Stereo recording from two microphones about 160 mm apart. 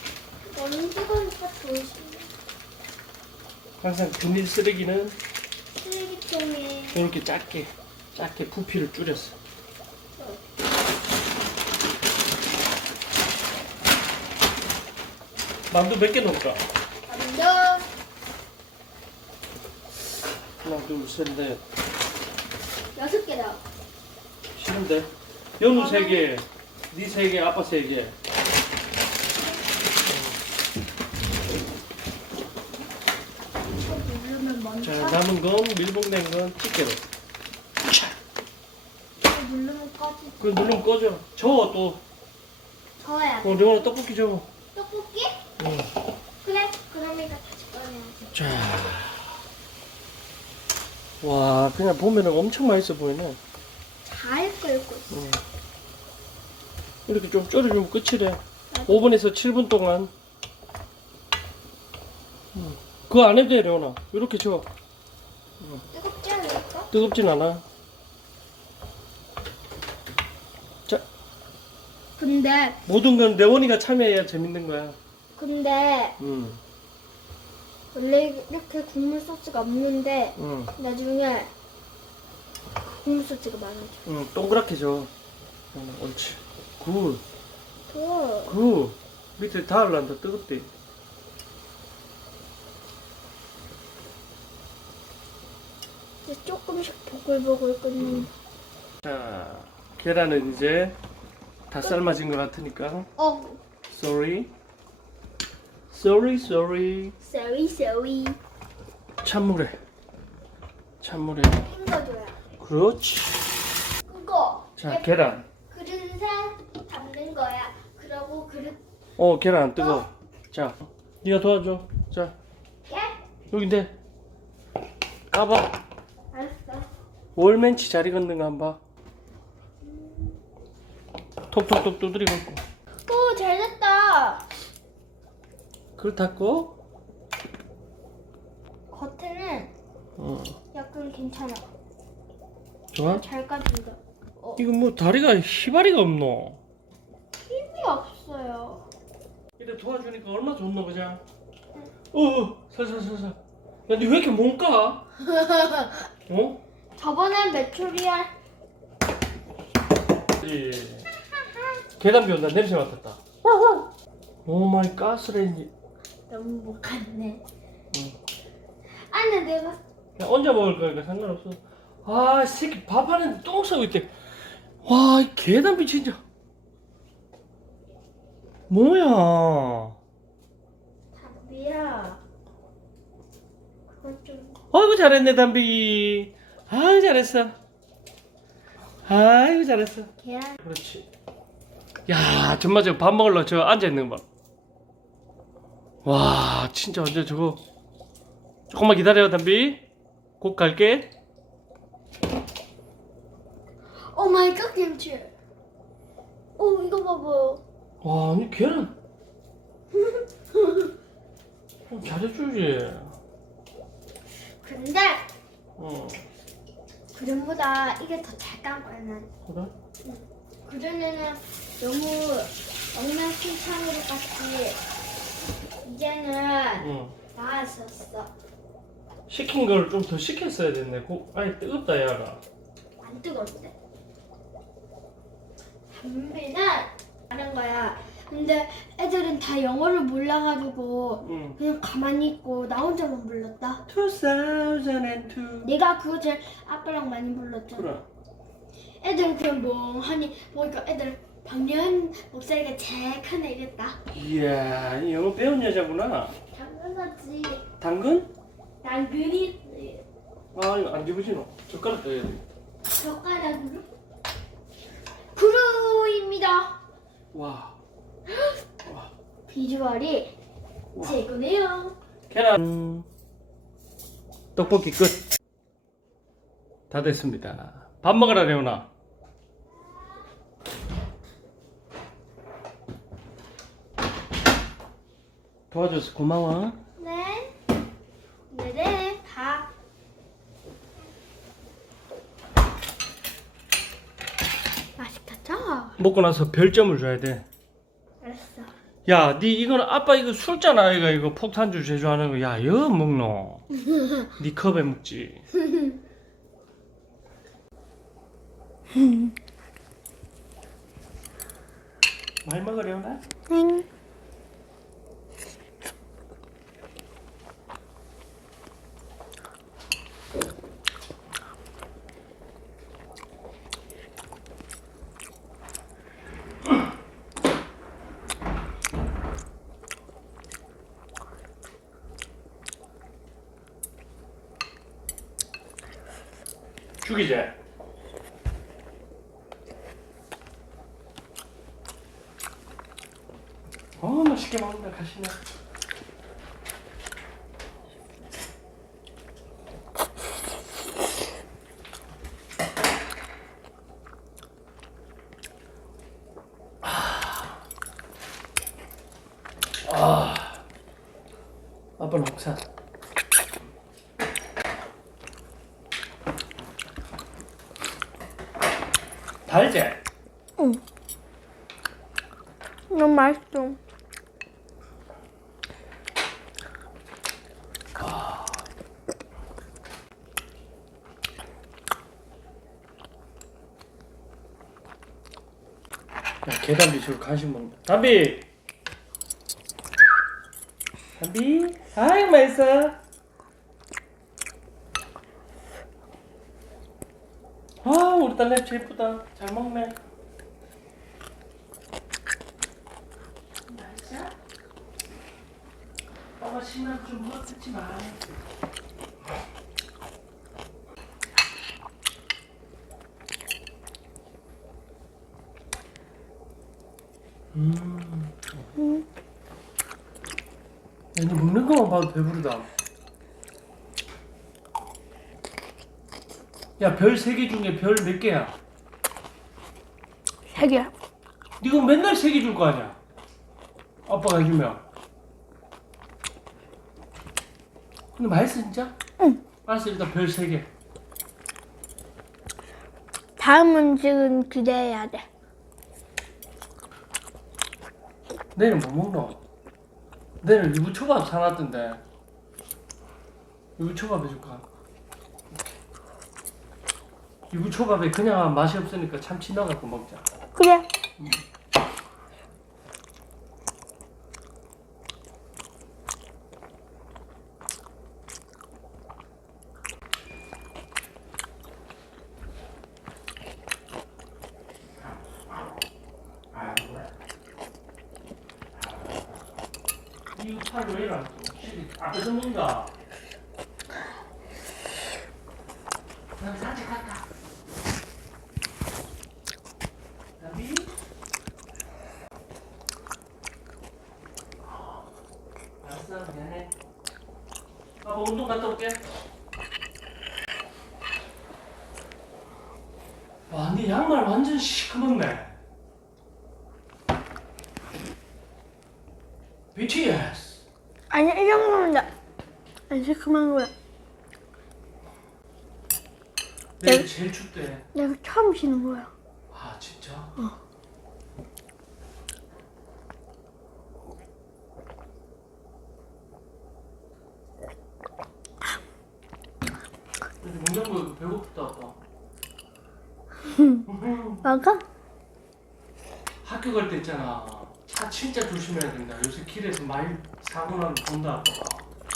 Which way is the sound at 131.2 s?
10° left (ahead or behind).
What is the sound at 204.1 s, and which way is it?
A child's voice, 25° right (ahead or behind).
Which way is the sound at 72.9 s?
20° left (ahead or behind).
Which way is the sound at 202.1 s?
15° right (ahead or behind).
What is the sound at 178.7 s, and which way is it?
Speech, centre (ahead or behind).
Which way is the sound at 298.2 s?
Centre (ahead or behind).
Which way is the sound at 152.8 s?
40° right (ahead or behind).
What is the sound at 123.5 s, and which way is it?
Speech, 5° left (ahead or behind).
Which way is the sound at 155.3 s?
20° right (ahead or behind).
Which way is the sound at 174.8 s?
30° right (ahead or behind).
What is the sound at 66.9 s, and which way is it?
Speech, 30° left (ahead or behind).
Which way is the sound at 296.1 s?
10° left (ahead or behind).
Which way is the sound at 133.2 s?
30° right (ahead or behind).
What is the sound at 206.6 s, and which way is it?
A child's voice, 30° right (ahead or behind).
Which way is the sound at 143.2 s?
5° right (ahead or behind).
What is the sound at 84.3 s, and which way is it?
Speech, 20° left (ahead or behind).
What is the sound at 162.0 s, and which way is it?
Speech, 30° right (ahead or behind).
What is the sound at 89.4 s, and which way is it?
Speech, 20° left (ahead or behind).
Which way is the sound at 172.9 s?
35° right (ahead or behind).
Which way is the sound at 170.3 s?
35° right (ahead or behind).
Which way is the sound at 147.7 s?
Centre (ahead or behind).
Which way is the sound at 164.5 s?
40° right (ahead or behind).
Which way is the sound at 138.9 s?
10° right (ahead or behind).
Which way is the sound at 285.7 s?
20° left (ahead or behind).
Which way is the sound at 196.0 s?
Centre (ahead or behind).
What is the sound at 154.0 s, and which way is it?
Speech, 50° right (ahead or behind).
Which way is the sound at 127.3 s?
20° left (ahead or behind).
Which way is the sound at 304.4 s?
Centre (ahead or behind).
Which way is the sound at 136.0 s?
30° right (ahead or behind).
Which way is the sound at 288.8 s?
Centre (ahead or behind).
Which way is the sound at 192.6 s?
Centre (ahead or behind).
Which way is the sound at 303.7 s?
40° right (ahead or behind).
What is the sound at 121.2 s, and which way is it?
Speech, 30° left (ahead or behind).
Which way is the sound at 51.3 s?
25° left (ahead or behind).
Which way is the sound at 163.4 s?
30° right (ahead or behind).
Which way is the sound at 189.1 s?
55° right (ahead or behind).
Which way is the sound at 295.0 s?
5° left (ahead or behind).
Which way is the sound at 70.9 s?
35° left (ahead or behind).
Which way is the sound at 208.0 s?
40° right (ahead or behind).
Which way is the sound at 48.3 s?
50° left (ahead or behind).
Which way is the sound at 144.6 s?
80° right.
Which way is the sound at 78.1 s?
30° left (ahead or behind).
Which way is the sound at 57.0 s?
30° left (ahead or behind).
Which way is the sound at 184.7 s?
10° right (ahead or behind).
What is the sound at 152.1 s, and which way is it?
Speech, 55° right (ahead or behind).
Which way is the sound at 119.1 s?
15° left (ahead or behind).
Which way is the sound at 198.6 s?
Centre (ahead or behind).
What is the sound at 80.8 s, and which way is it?
Speech, 35° left (ahead or behind).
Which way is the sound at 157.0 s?
5° right (ahead or behind).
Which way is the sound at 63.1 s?
35° left (ahead or behind).